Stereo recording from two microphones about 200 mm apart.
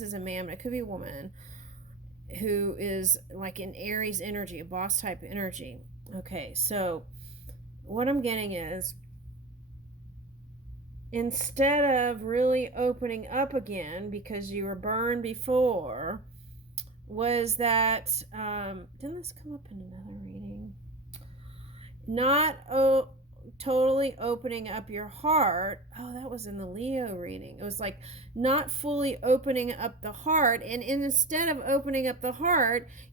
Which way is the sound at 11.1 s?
40° right (ahead or behind).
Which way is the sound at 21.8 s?
30° right (ahead or behind).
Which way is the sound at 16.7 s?
30° right (ahead or behind).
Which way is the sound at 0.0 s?
35° right (ahead or behind).